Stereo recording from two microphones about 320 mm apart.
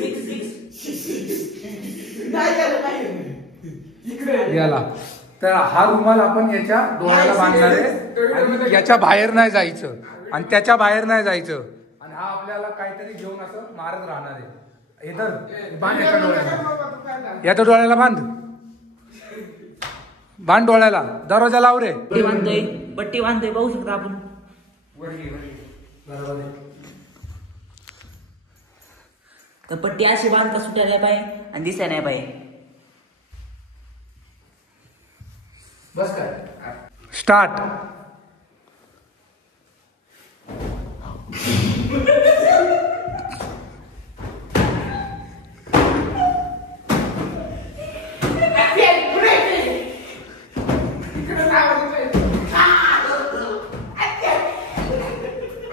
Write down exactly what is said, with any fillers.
याला तर हा रुमाल आपण याच्या डोळ्याला बांधणार आहे, याच्या बाहेर नाही जायचं आणि त्याच्या बाहेर नाही जायचं, आणि हा आपल्याला काहीतरी घेऊन असं मारत राहणार आहे. हे तर बांध याच्या डोळ्याला, याच्या डोळ्याला बांध, बांध डोळ्याला, दरवाजा लाव रे. पट्टी बांधतोय, पट्टी बांधतोय, बघू शकता आपण. तर पट्टी अशी बांधता सुटायला पाहिजे आणि दिसायला नाही पाहिजे. बस काय स्टार्ट.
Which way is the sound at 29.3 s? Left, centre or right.
Centre.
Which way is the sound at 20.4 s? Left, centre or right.
Centre.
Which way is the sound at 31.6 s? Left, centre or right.
Centre.